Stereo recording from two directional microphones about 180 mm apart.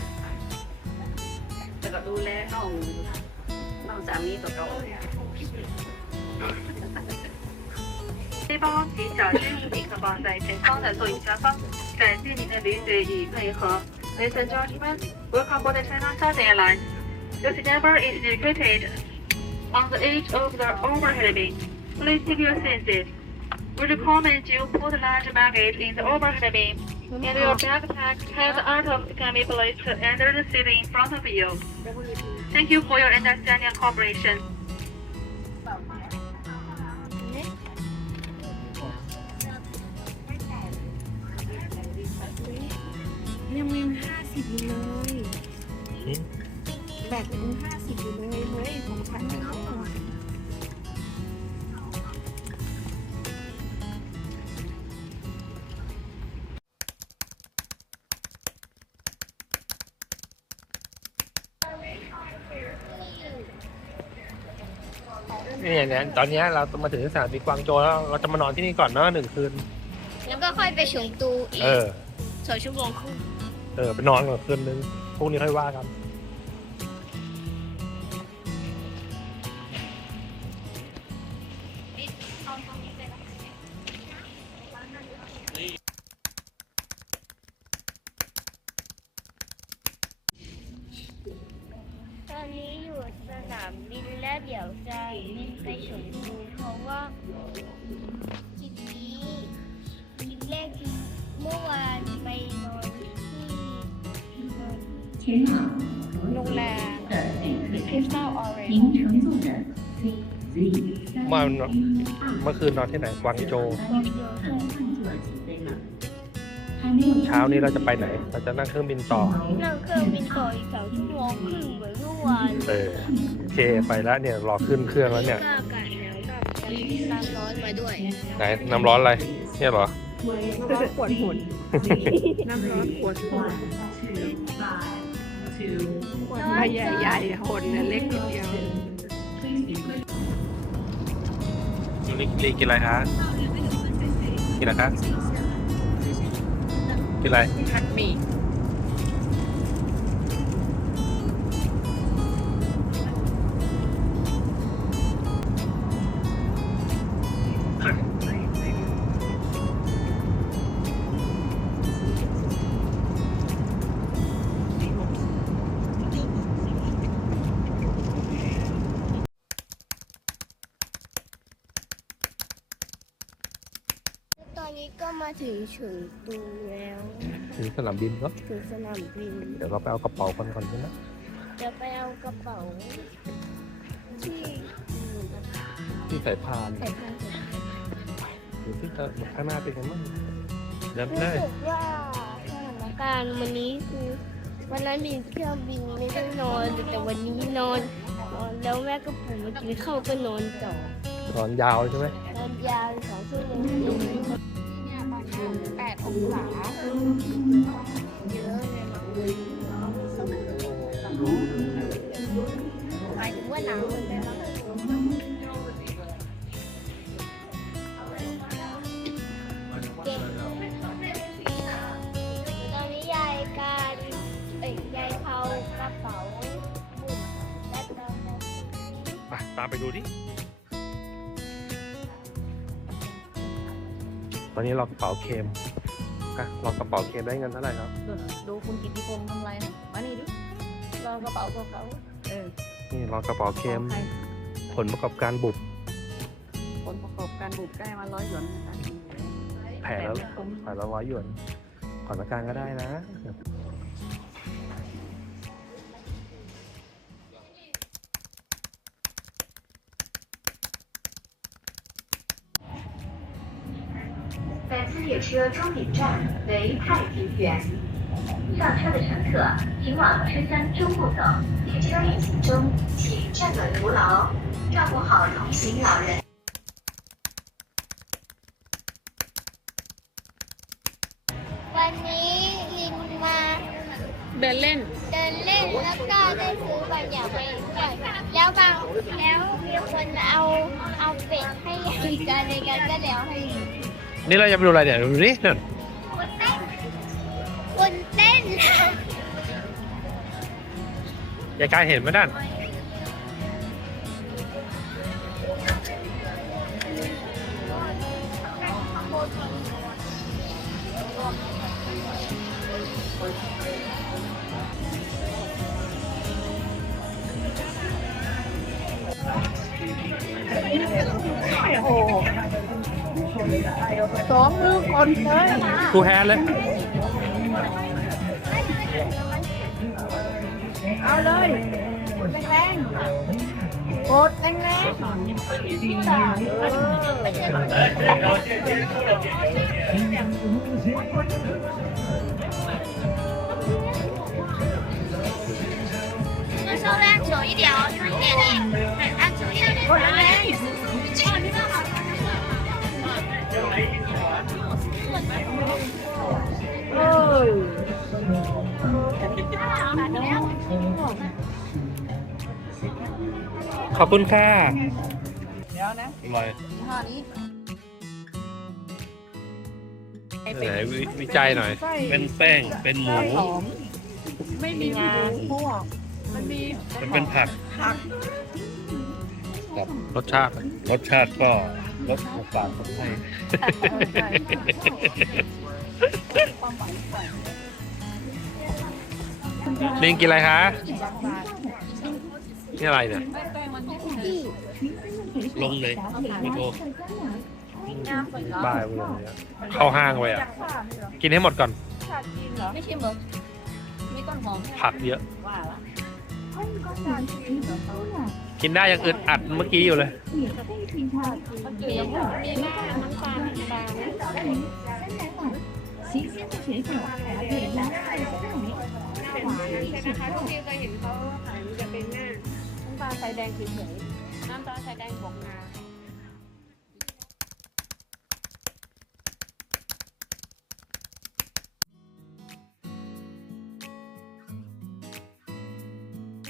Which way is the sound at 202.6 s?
20° right (ahead or behind).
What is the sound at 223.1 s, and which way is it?
Music, 20° right (ahead or behind).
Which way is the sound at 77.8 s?
Centre (ahead or behind).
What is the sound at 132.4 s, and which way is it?
Speech, 65° right (ahead or behind).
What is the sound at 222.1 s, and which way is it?
Music, centre (ahead or behind).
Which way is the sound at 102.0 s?
Centre (ahead or behind).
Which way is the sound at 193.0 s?
Centre (ahead or behind).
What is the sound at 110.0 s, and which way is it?
Speech, 65° right (ahead or behind).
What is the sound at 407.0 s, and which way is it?
Speech, centre (ahead or behind).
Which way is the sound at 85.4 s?
30° right (ahead or behind).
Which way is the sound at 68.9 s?
10° left (ahead or behind).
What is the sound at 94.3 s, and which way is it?
A woman's voice, 20° right (ahead or behind).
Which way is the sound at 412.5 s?
Centre (ahead or behind).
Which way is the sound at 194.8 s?
10° right (ahead or behind).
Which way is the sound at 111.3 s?
Centre (ahead or behind).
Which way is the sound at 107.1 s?
Centre (ahead or behind).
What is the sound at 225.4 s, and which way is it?
Music, centre (ahead or behind).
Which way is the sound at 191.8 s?
Centre (ahead or behind).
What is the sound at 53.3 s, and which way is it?
Music, centre (ahead or behind).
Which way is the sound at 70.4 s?
15° right (ahead or behind).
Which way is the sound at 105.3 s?
65° right (ahead or behind).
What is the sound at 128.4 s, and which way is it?
Speech, 5° right (ahead or behind).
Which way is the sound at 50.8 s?
Centre (ahead or behind).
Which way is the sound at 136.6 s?
5° left (ahead or behind).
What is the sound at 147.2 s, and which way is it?
Speech, 20° right (ahead or behind).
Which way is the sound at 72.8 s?
Centre (ahead or behind).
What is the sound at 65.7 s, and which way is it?
Speech, 5° left (ahead or behind).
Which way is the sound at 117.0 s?
Centre (ahead or behind).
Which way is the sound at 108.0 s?
Centre (ahead or behind).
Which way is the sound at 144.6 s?
20° right (ahead or behind).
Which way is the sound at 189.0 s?
30° left (ahead or behind).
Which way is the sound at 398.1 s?
Centre (ahead or behind).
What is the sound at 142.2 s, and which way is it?
Speech, 20° right (ahead or behind).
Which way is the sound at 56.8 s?
30° right (ahead or behind).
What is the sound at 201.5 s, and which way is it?
Speech, 20° left (ahead or behind).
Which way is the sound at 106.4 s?
Centre (ahead or behind).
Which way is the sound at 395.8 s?
55° right (ahead or behind).